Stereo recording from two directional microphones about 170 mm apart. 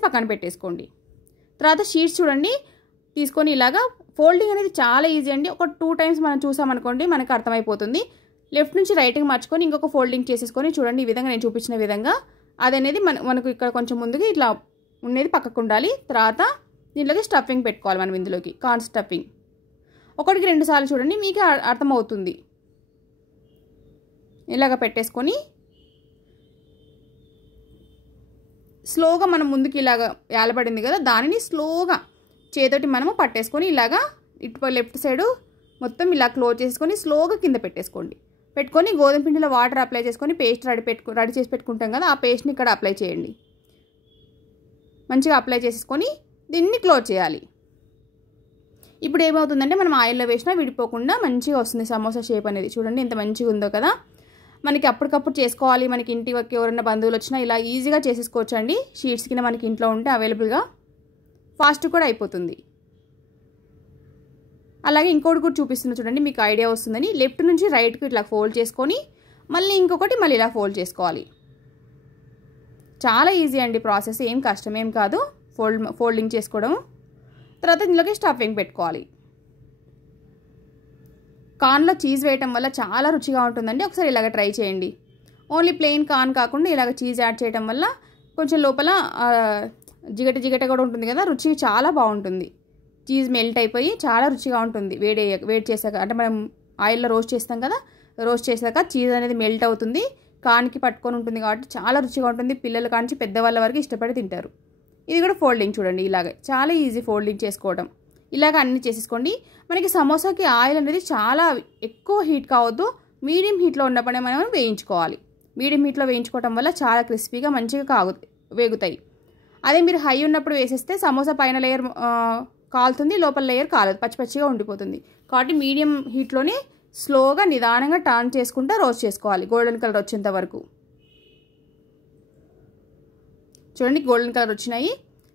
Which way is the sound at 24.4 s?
20° left (ahead or behind).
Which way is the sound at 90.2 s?
25° left (ahead or behind).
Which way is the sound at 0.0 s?
25° left (ahead or behind).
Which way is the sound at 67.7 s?
25° left (ahead or behind).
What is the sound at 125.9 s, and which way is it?
A woman's voice, 20° left (ahead or behind).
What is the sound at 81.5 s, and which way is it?
A woman's voice, 20° left (ahead or behind).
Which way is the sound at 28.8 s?
20° left (ahead or behind).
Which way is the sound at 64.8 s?
20° left (ahead or behind).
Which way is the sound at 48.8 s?
20° left (ahead or behind).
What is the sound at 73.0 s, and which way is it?
A woman's voice, 25° left (ahead or behind).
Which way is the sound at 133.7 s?
20° left (ahead or behind).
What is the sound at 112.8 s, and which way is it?
A woman's voice, 20° left (ahead or behind).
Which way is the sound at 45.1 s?
20° left (ahead or behind).